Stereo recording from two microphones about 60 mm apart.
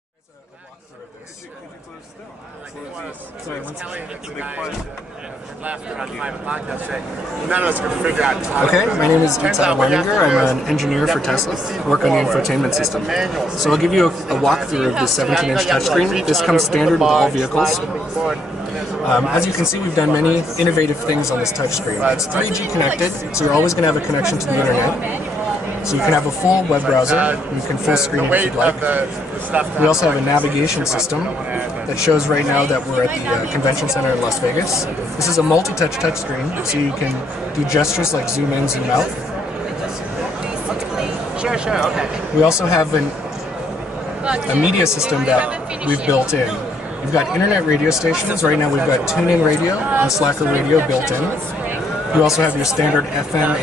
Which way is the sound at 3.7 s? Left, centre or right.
Centre.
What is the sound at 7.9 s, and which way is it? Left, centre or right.
Speech, centre.